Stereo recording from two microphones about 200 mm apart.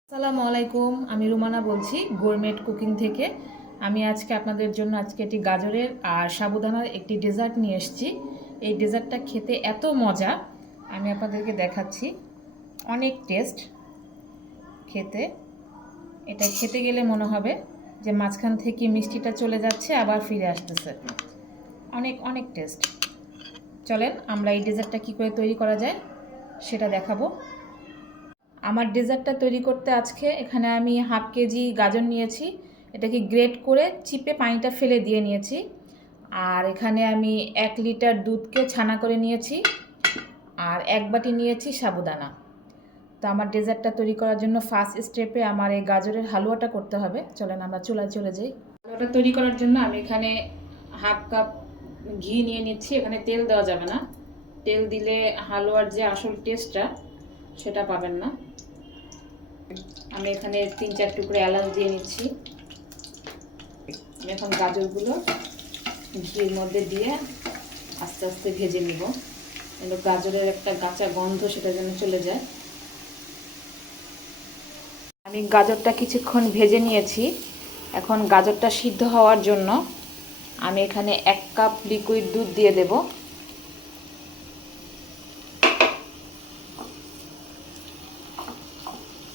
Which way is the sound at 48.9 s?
30° right (ahead or behind).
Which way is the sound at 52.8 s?
35° right (ahead or behind).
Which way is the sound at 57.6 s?
25° right (ahead or behind).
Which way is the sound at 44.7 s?
45° right (ahead or behind).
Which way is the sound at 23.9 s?
45° right (ahead or behind).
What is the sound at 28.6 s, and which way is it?
A woman's voice, 45° right (ahead or behind).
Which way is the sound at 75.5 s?
5° right (ahead or behind).